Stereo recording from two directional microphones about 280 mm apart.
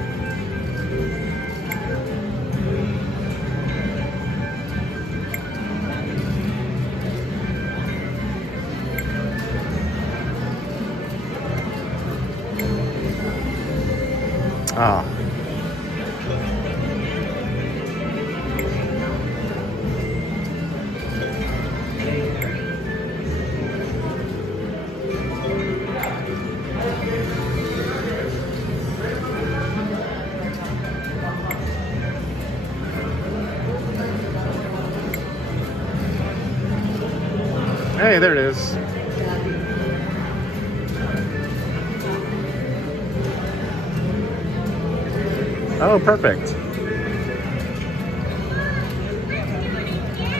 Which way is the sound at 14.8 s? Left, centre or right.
Centre.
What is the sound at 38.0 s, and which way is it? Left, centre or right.
Speech, centre.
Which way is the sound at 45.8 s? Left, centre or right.
Centre.